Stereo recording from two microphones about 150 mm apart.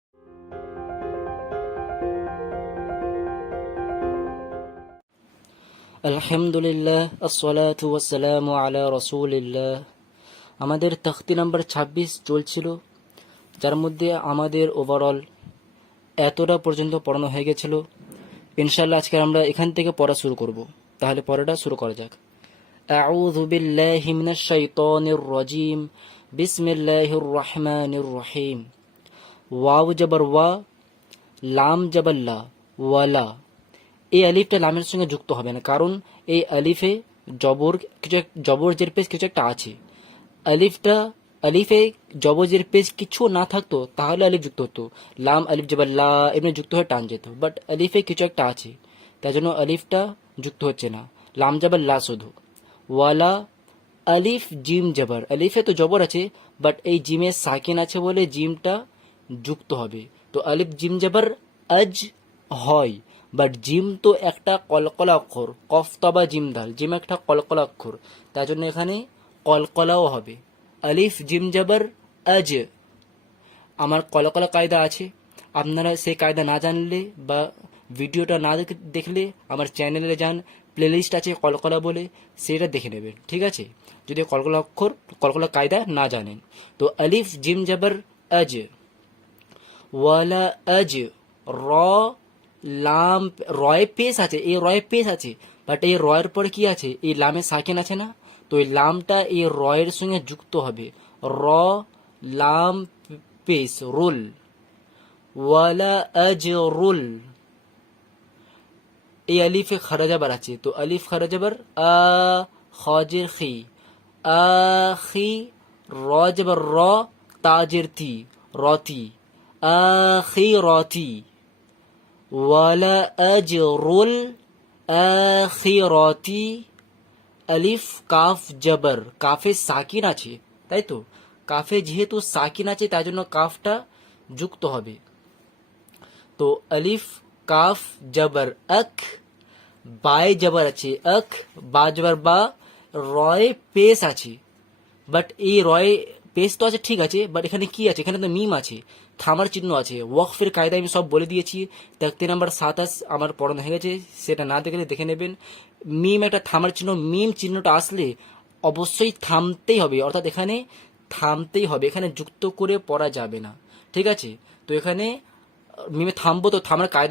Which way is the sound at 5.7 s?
40° left (ahead or behind).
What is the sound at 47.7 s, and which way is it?
A man's voice, 40° left (ahead or behind).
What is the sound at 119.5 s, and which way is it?
Speech, 45° left (ahead or behind).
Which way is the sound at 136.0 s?
35° left (ahead or behind).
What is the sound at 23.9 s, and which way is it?
A man's voice, 40° left (ahead or behind).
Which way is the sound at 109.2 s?
45° left (ahead or behind).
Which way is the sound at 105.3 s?
40° left (ahead or behind).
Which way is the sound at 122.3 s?
45° left (ahead or behind).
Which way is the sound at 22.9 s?
60° left (ahead or behind).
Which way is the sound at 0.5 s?
Centre (ahead or behind).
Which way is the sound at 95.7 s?
50° left (ahead or behind).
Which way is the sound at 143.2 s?
45° left (ahead or behind).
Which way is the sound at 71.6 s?
55° left (ahead or behind).